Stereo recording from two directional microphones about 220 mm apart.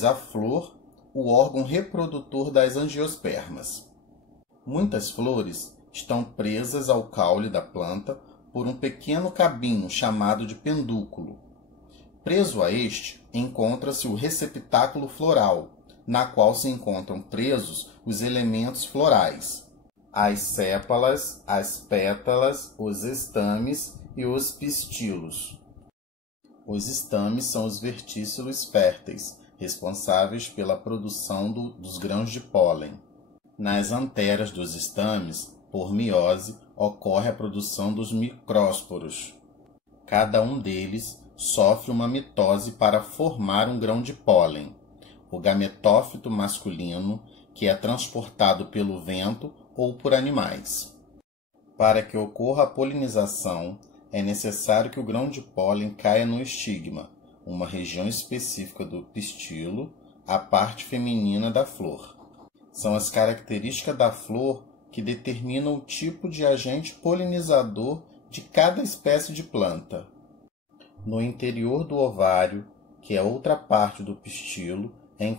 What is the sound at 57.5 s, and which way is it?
Speech, 30° left (ahead or behind).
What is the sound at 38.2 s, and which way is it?
Speech, 30° left (ahead or behind).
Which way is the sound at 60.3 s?
30° left (ahead or behind).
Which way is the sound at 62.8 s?
30° left (ahead or behind).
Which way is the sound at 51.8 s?
30° left (ahead or behind).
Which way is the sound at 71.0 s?
35° left (ahead or behind).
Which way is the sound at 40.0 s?
30° left (ahead or behind).